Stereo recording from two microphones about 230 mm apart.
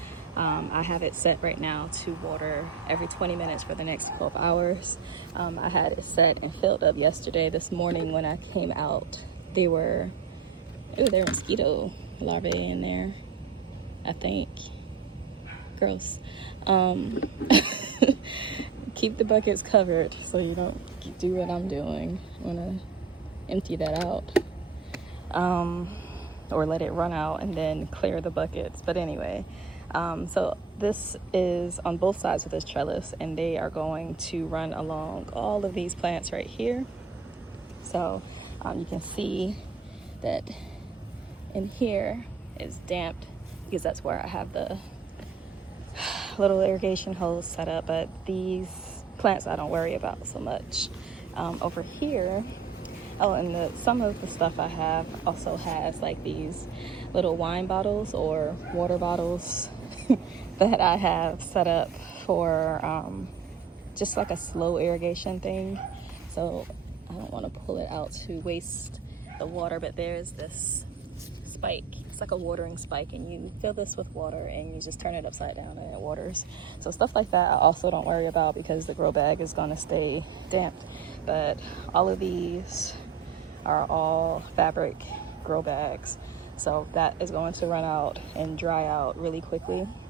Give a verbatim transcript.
Um, I have it set right now to water every twenty minutes for the next twelve hours. Um, I had it set and filled up yesterday. This morning when I came out, they were, oh, there are mosquito larvae in there, I think. Gross. Um, keep the buckets covered so you don't do what I'm doing. I'm gonna empty that out. Um, or let it run out and then clear the buckets. But anyway, um, so this is on both sides of this trellis, and they are going to run along all of these plants right here. So um, you can see that in here is damped because that's where I have the little irrigation hose set up, but these plants I don't worry about so much. Um, over here, oh, and the, some of the stuff I have also has like these little wine bottles or water bottles that I have set up for um, just like a slow irrigation thing. So I don't want to pull it out to waste the water, but there's this spike. It's like a watering spike, and you fill this with water and you just turn it upside down and it waters. So stuff like that I also don't worry about because the grow bag is going to stay damped. But all of these are all fabric grow bags, so that is going to run out and dry out really quickly.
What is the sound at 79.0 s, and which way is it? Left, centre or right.
Speech, right.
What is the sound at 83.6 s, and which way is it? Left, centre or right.
Speech, right.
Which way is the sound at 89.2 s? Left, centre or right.
Right.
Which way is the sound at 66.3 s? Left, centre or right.
Centre.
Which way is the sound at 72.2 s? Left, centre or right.
Right.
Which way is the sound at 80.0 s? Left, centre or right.
Centre.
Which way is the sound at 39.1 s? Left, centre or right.
Left.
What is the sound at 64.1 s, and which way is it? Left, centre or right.
Speech, right.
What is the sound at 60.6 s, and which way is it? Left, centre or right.
Speech, centre.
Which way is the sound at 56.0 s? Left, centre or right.
Right.